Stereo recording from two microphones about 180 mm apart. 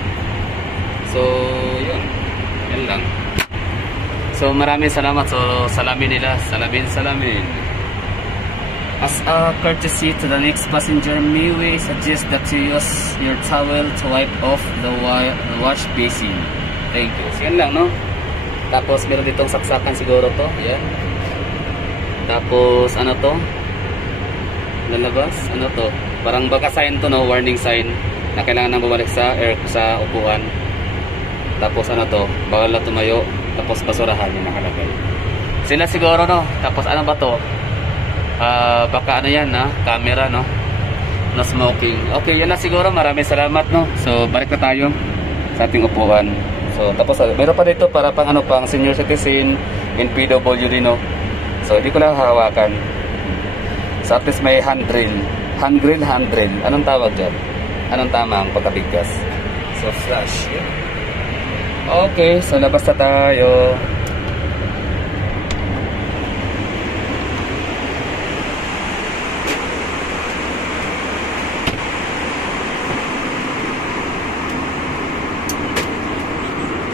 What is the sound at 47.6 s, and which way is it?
Speech, 20° right (ahead or behind).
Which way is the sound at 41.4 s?
10° right (ahead or behind).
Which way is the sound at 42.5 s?
Centre (ahead or behind).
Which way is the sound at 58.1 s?
5° right (ahead or behind).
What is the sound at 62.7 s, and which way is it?
Speech, 15° right (ahead or behind).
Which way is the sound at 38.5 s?
5° right (ahead or behind).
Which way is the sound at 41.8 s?
20° right (ahead or behind).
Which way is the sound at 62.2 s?
35° right (ahead or behind).